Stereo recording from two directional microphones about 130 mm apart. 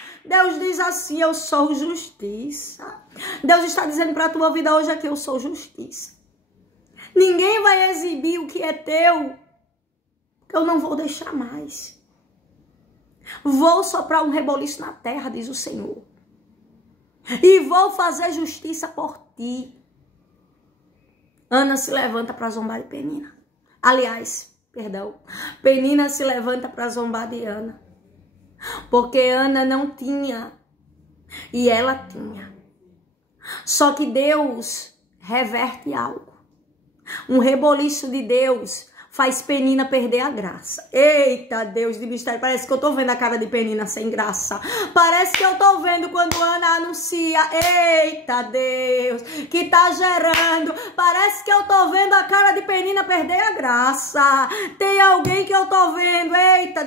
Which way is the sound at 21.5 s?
20° left (ahead or behind).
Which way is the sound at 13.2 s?
20° left (ahead or behind).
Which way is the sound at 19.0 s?
20° left (ahead or behind).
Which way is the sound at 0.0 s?
20° left (ahead or behind).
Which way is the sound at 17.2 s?
20° left (ahead or behind).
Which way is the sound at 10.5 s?
25° left (ahead or behind).